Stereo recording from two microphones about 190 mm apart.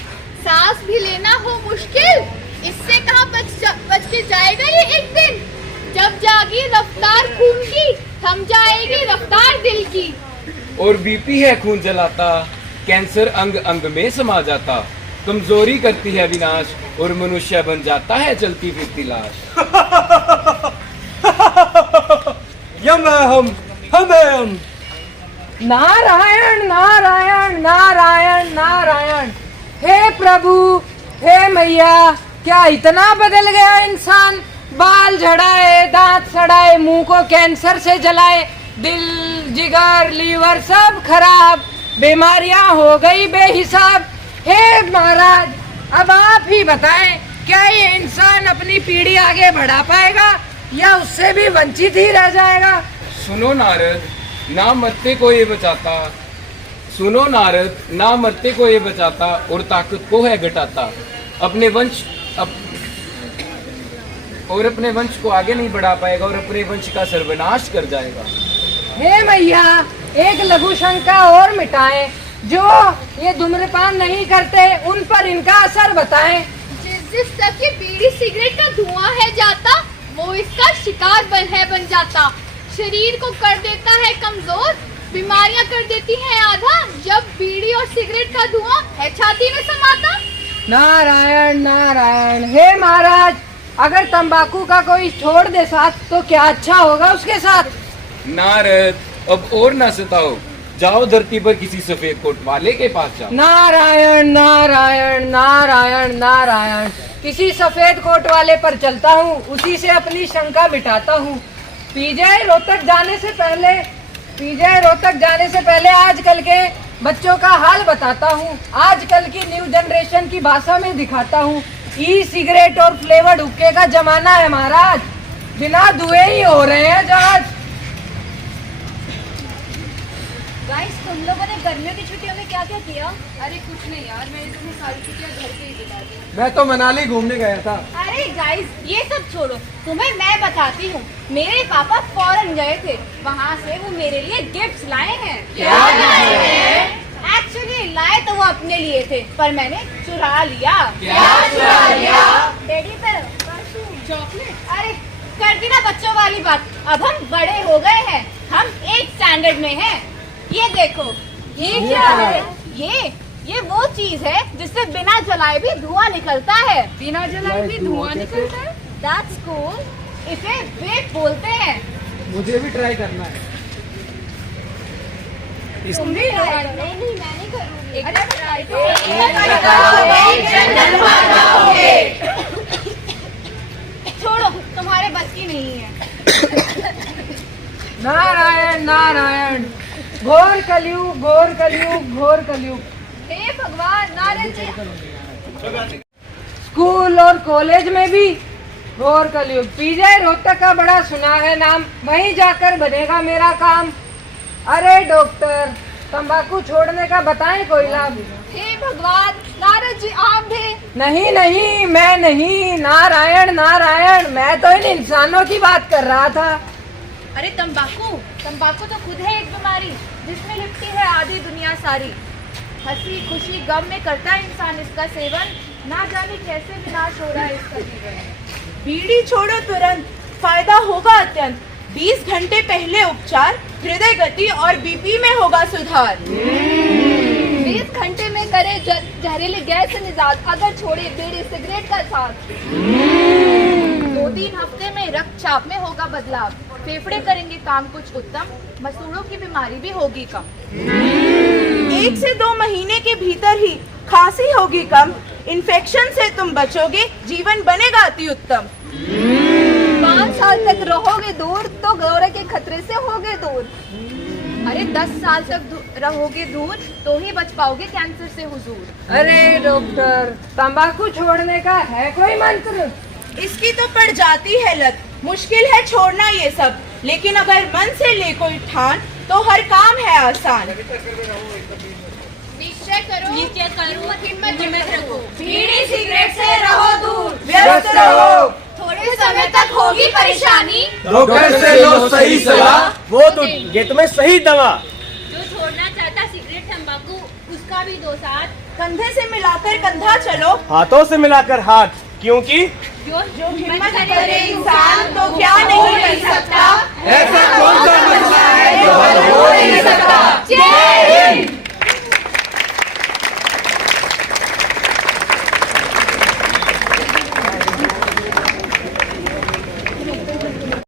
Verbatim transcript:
सांस भी लेना हो मुश्किल, इससे कहाँ बच बच के जाएगा ये एक दिन। जब जागी रफ्तार खून की, थम जाएगी रफ्तार दिल की। और बीपी है खून जलाता, कैंसर अंग अंग में समा जाता। कमजोरी करती है विनाश, और मनुष्य बन जाता है चलती फिरती लाश। यम है हम, हम है हम। नारायण नारायण नारायण नारायण। हे प्रभु, हे मैया, क्या इतना बदल गया इंसान। बाल झड़ाए, दांत सड़ाए, मुंह को कैंसर से जलाए, दिल जिगर लीवर सब खराब, बीमारियां हो गई बेहिसाब। हे महाराज, अब आप ही बताएं, क्या ये इंसान अपनी पीढ़ी आगे बढ़ा पाएगा या उससे भी वंचित ही रह जाएगा। सुनो नारद, ना मरते को ये बचाता। सुनो नारद, ना मरते को ये बचाता, और ताकत को है घटाता। अपने वंश अप, और अपने वंश को आगे नहीं बढ़ा पाएगा, और अपने वंश का सर्वनाश कर जाएगा। हे मैया, एक लघु शंका और मिटाएं। जो ये धूम्रपान नहीं करते, उन पर इनका असर बताएं। जिस जिस तक ये बीड़ी सिगरेट का धुआं है जाता, वो इसका शिकार बन है बन जाता। शरीर को कर देता है कमजोर, बीमारियां कर देती हैं आधा, जब बीड़ी और सिगरेट का धुआं है छाती में समाता। नारायण नारायण। हे महाराज, अगर तंबाकू का कोई छोड़ दे साथ, तो क्या अच्छा होगा उसके साथ। नारद, अब और ना सताओ, जाओ धरती पर किसी सफेद कोट वाले के पास जाओ। नारायण नारायण नारायण नारायण। किसी सफेद कोट वाले पर चलता हूँ, उसी से अपनी शंका मिटाता हूँ। पीजे रोहतक जाने से पहले पीजे रोहतक जाने से पहले आजकल के बच्चों का हाल बताता हूँ। आजकल की न्यू जनरेशन की भाषा में दिखाता हूँ। ई सिगरेट और फ्लेवर्ड हुक्के का जमाना है महाराज, बिना धुएं ही हो रहे हैं जहाज। गाइस, तुम लोगों ने गर्मियों की छुट्टियों में क्या क्या किया। अरे कुछ नहीं यार, मैंने तुम्हें सारी छुट्टियां घर पे ही बिता दी। मैं तो मनाली घूमने गया था। अरे गाइस, ये सब छोड़ो, तुम्हें मैं बताती हूँ। मेरे पापा फॉरेन गए थे, वहाँ से वो मेरे लिए गिफ्ट्स लाए हैं। क्या लाए हैं? एक्चुअली लाए तो वो अपने लिए थे, पर मैंने चुरा लिया। क्या चुरा लिया? Teddy bear, chocolate. अरे कर दी ना बच्चों वाली बात। अब हम बड़े हो गए हैं, हम एक स्टैंडर्ड में हैं। ये देखो, ये क्या है? ये ये वो चीज है जिससे बिना जलाए भी धुआं निकलता है। बिना जलाए भी धुआं निकलता है? That's cool। इसे वेप बोलते हैं। मुझे भी ट्राई करना है। इस नहीं नहीं मैं नहीं करूंगी। एक बार ट्राई तो छोड़ो, तुम्हारे बस की नहीं है। नारायण नारायण, घोर कलयुग घोर कलयुग घोर कलयुग। हे भगवान नारायण जी। स्कूल और कॉलेज में भी घोर कलयुग। पीजे रोहतक का बड़ा सुना है नाम, वहीं जाकर बनेगा मेरा काम। अरे डॉक्टर, तंबाकू छोड़ने का बताएं कोई लाभ। हे भगवान नारद जी, आप भी? नहीं नहीं मैं नहीं, नारायण नारायण, मैं तो इन इंसानों की बात कर रहा था। अरे तंबाकू तंबाकू तो खुद है एक बीमारी, जिसमें लिपटी है आधी दुनिया सारी। हंसी खुशी गम में करता है इंसान इसका सेवन, ना जाने कैसे विनाश हो रहा है इसका जीवन। बीड़ी छोड़ो तुरंत, फायदा होगा अत्यंत। बीस घंटे पहले उपचार, हृदय गति और बीपी में होगा सुधार। बीस घंटे में करे जहरीली गैस से निजात, अगर छोड़े बीड़ी सिगरेट का साथ। दो तीन हफ्ते में रक्तचाप में होगा बदलाव, फेफड़े करेंगे काम कुछ उत्तम, मसूड़ों की बीमारी भी होगी कम। एक से दो महीने के भीतर ही खांसी होगी कम, इन्फेक्शन से तुम बचोगे, जीवन बनेगा अति उत्तम। पाँच साल तक रहोगे दूर तो गौरे के खतरे से होगे दूर। अरे दस साल तक रहोगे दूर तो ही बच पाओगे कैंसर से हुजूर। अरे डॉक्टर, तंबाकू छोड़ने का है कोई मंत्र? इसकी तो पड़ जाती है लत, मुश्किल है छोड़ना ये सब, लेकिन अगर मन से ले कोई ठान तो हर काम है आसान। निश्चय करो, निश्चय करो, हिम्मत हिम्मत रखो, बीड़ी सिगरेट से रहो दूर, व्यस्त रहो। थोड़े समय तक होगी परेशानी, डॉक्टर से लो सही सलाह, वो तो ये तुम्हें सही दवा। जो छोड़ना चाहता सिगरेट तंबाकू, उसका भी दो साथ, कंधे से मिलाकर कंधा चलो, हाथों से मिलाकर हाथ, क्योंकि जो जो हिम्मत करे इंसान तो क्या नहीं कर सकता। ऐसा कौन सा मसला है जो हल हो नहीं सकता। जय हिंद।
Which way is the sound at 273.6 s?
50° left (ahead or behind).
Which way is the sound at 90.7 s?
50° right (ahead or behind).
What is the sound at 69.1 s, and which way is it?
A woman's voice, 45° right (ahead or behind).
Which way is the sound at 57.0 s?
35° left (ahead or behind).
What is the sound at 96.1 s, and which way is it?
Speech, 25° left (ahead or behind).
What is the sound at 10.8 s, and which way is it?
Speech, 45° left (ahead or behind).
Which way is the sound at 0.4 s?
35° left (ahead or behind).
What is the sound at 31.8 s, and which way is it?
Speech, 15° left (ahead or behind).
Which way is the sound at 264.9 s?
15° left (ahead or behind).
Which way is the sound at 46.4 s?
75° left (ahead or behind).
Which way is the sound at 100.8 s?
40° left (ahead or behind).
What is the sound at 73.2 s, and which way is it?
A woman's voice, 25° left (ahead or behind).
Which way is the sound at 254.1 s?
10° left (ahead or behind).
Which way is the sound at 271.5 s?
40° left (ahead or behind).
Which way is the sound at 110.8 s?
30° left (ahead or behind).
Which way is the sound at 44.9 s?
55° left (ahead or behind).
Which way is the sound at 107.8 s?
25° left (ahead or behind).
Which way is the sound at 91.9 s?
45° right (ahead or behind).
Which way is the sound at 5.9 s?
30° left (ahead or behind).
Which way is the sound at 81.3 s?
25° left (ahead or behind).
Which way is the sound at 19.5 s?
15° right (ahead or behind).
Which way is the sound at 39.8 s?
30° left (ahead or behind).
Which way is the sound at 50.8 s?
85° left.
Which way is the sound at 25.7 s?
25° left (ahead or behind).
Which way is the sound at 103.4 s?
35° right (ahead or behind).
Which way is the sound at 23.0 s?
5° left (ahead or behind).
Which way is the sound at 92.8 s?
10° right (ahead or behind).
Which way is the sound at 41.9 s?
35° left (ahead or behind).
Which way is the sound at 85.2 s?
25° left (ahead or behind).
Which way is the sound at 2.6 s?
80° left.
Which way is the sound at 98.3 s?
90° left.